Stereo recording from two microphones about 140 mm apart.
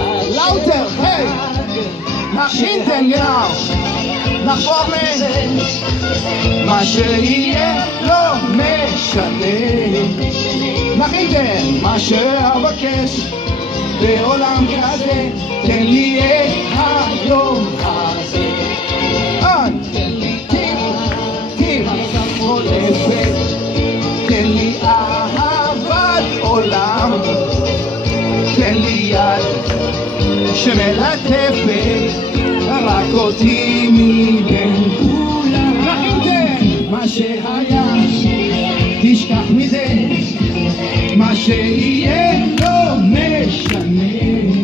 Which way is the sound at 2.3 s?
20° left (ahead or behind).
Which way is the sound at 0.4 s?
30° left (ahead or behind).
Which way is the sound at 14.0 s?
40° left (ahead or behind).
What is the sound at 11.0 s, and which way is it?
Music, 30° left (ahead or behind).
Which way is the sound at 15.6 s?
35° left (ahead or behind).